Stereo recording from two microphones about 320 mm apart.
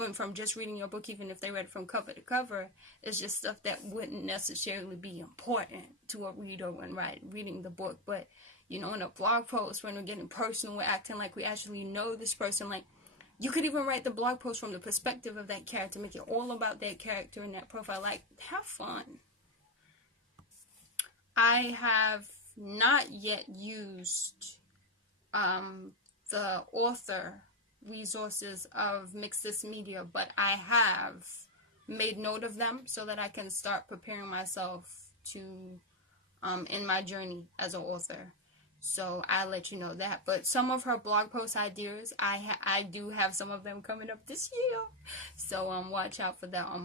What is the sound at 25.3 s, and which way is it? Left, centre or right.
A woman's voice, right.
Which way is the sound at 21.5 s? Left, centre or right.
Right.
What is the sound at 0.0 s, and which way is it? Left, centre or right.
Speech, right.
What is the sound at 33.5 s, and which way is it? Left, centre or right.
A woman's voice, right.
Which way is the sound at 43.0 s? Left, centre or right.
Right.